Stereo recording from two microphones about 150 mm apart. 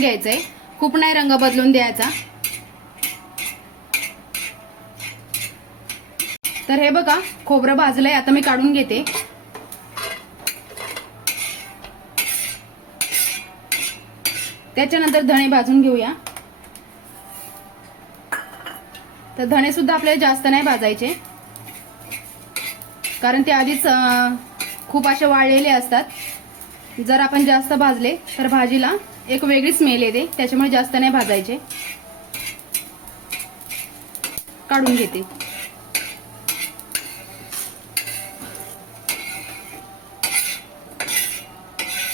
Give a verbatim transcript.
घ्यायचंय, खूप नाही रंग बदलून द्यायचा. तर हे बघा खोबरं भाजलंय, आता मी काढून घेते. त्याच्यानंतर धणे भाजून घेऊया. तर धणे सुद्धा आपल्याला जास्त नाही भाजायचे, कारण ते आधीच खूप असे वाळलेले असतात. जर आपण जास्त भाजले तर भाजीला एक वेगळी स्मेल येते, त्याच्यामुळे जास्त नाही भाजायचे. काढून घेते.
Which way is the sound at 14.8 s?
85° right.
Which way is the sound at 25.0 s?
90° right.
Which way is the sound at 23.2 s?
80° right.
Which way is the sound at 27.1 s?
85° right.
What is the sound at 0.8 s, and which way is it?
Speech, 60° right (ahead or behind).